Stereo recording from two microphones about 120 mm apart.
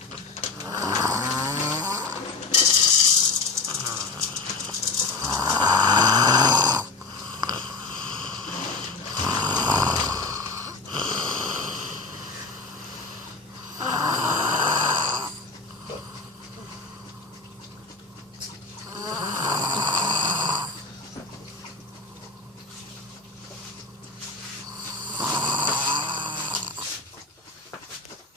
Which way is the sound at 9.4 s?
35° right (ahead or behind).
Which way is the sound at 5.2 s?
25° right (ahead or behind).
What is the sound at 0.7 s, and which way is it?
Snoring, 25° right (ahead or behind).